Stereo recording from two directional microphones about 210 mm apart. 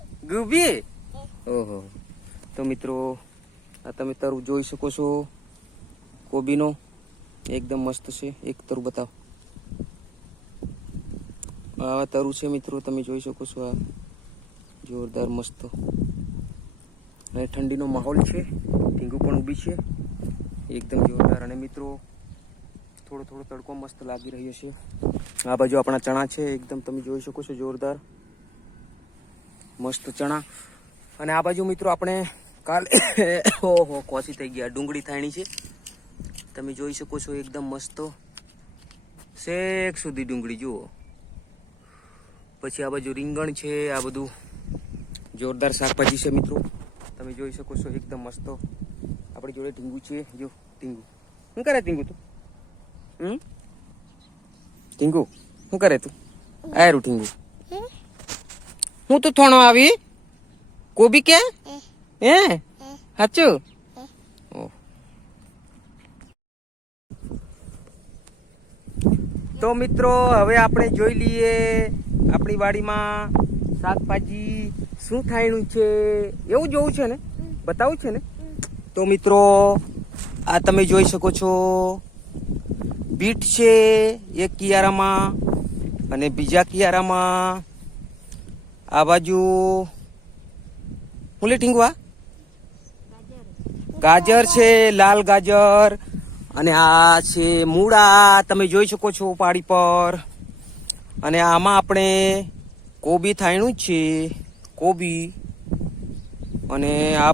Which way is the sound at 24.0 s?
35° left (ahead or behind).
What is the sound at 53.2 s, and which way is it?
Speech, 10° left (ahead or behind).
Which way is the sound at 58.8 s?
5° left (ahead or behind).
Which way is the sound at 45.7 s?
45° left (ahead or behind).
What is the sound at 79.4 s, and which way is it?
Speech, 10° left (ahead or behind).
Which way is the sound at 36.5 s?
Centre (ahead or behind).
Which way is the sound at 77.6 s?
10° left (ahead or behind).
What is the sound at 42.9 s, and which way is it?
Speech, centre (ahead or behind).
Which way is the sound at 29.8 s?
5° left (ahead or behind).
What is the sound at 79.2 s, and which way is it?
Speech, 20° left (ahead or behind).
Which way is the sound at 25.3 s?
10° left (ahead or behind).